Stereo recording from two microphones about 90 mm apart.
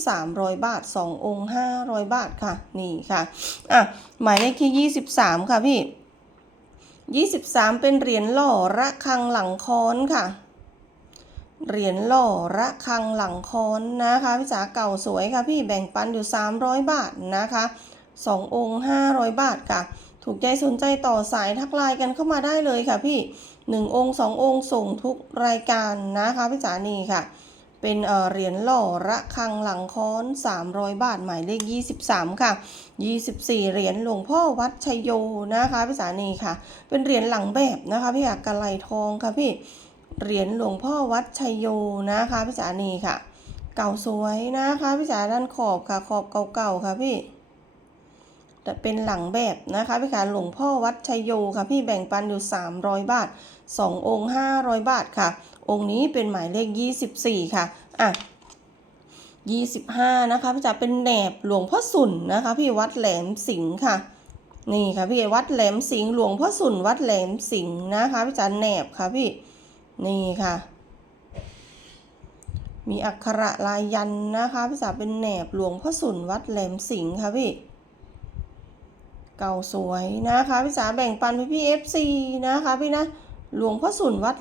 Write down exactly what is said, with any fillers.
สามร้อยบาทสององค์ห้าร้อยบาทค่ะนี่ค่ะอ่ะหมายเลขที่ยี่สิบสามค่ะพี่ยี่สิบสามเป็นเหรียญหล่อระฆังหลังค้อนค่ะเหรียญหล่อระฆังหลังค้อนนะคะพี่จ๋าเก่าสวยค่ะพี่แบ่งปันอยู่สามร้อยบาทนะคะสององค์ห้าร้อยบาทค่ะถูกใจสนใจต่อสายทักไลน์กันเข้ามาได้เลยค่ะพี่หนึ่งองค์สององค์ส่งทุกรายการนะคะพี่จ๋านี่ค่ะเป็นเอ่อเหรียญหล่อระฆังหลังค้อนสามร้อยบาทหมายเลขยี่สิบสามค่ะยี่สิบสี่เหรียญหลวงพ่อวัดชัยโยนะคะพี่จ๋านี่ค่ะเป็นเหรียญหลังแบบนะคะพี่อยากกระไหลทองค่ะพี่เหรียญหลวงพ่อวัดชัยโยนะคะพี่จ๋านี่ค่ะเก่าสวยนะคะพี่จ๋าด้านขอบค่ะขอบเก่าๆค่ะพี่แต่เป็นหลังแบบนะคะพี่ค่ะหลวงพ่อวัดชัยโยค่ะพี่แบ่งปันอยู่สามร้อยบาทสององค์ห้าร้อยบาทค่ะองค์นี้เป็นหมายเลขยี่สิบสี่ค่ะอ่ะยี่สิบห้านะคะพี่จ๋าเป็นแหนบหลวงพ่อสุนนะคะพี่วัดแหลมสิงห์ค่ะนี่ค่ะพี่วัดแหลมสิงห์หลวงพ่อสุนวัดแหลมสิงห์นะคะพี่จ๋าแหนบค่ะพี่นี่ค่ะมีอักขระลายยันนะคะพี่จ๋าเป็นแหนบหลวงพ่อสุนวัดแหลมสิงห์ค่ะพี่เก่าสวยนะคะพี่จ๋าแบ่งปันพี่พี่ เอฟ ซี นะคะพี่นะหลวงพ่อสุนวัด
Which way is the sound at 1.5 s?
35° right (ahead or behind).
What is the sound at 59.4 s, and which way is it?
A woman's voice, 35° right (ahead or behind).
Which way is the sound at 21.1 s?
30° right (ahead or behind).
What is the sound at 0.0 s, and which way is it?
A woman's voice, 30° right (ahead or behind).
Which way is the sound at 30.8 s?
15° right (ahead or behind).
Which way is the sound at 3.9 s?
5° left (ahead or behind).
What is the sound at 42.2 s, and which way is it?
Speech, 30° right (ahead or behind).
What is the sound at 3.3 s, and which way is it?
Speech, 15° right (ahead or behind).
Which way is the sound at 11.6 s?
35° right (ahead or behind).